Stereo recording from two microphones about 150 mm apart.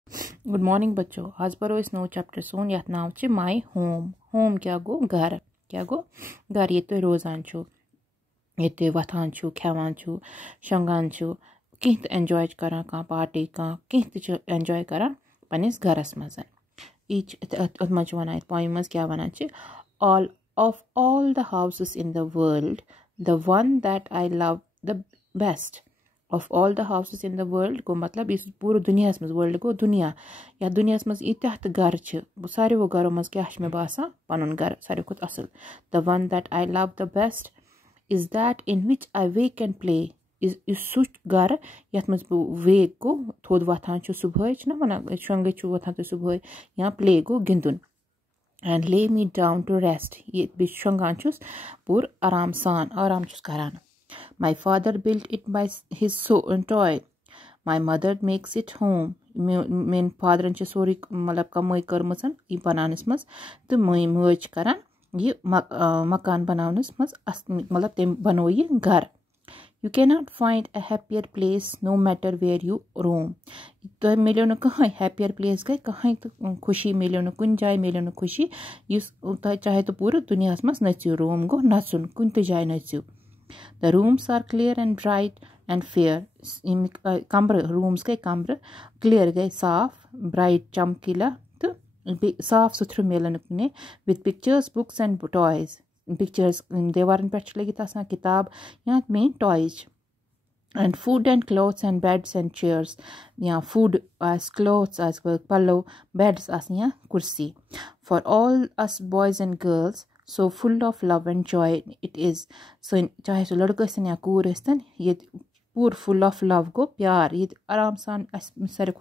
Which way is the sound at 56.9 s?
35° right (ahead or behind).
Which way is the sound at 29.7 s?
10° right (ahead or behind).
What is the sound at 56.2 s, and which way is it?
A woman's voice, 10° right (ahead or behind).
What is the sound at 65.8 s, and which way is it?
Speech, 35° right (ahead or behind).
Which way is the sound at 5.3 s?
50° right (ahead or behind).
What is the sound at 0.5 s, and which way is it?
Speech, 15° right (ahead or behind).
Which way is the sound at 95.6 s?
30° right (ahead or behind).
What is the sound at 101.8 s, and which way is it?
A woman's voice, 35° right (ahead or behind).